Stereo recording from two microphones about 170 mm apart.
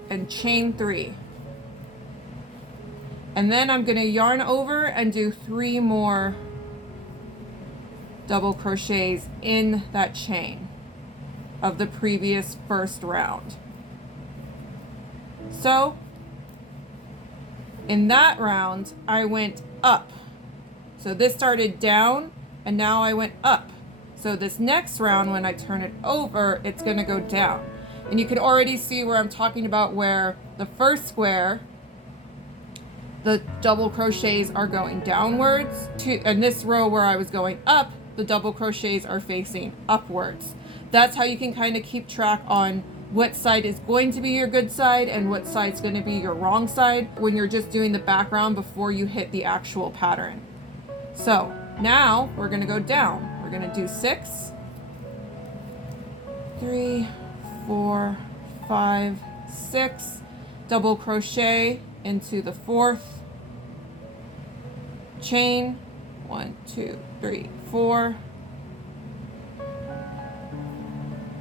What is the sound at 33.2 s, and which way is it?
Speech, 30° right (ahead or behind).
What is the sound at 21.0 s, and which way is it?
Speech, 30° right (ahead or behind).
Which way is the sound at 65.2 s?
30° right (ahead or behind).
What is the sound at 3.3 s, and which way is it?
Speech, 30° right (ahead or behind).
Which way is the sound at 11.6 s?
25° right (ahead or behind).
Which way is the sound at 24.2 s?
30° right (ahead or behind).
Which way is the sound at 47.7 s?
25° right (ahead or behind).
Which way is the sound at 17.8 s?
30° right (ahead or behind).